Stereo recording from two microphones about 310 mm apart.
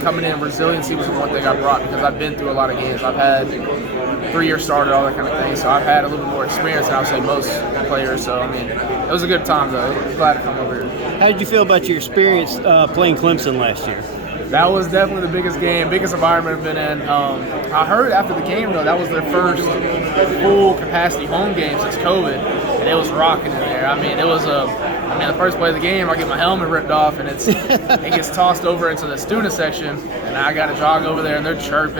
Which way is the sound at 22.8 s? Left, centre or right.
Centre.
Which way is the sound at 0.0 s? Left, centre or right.
Centre.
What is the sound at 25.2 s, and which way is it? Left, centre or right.
Speech, centre.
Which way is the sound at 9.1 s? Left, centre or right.
Centre.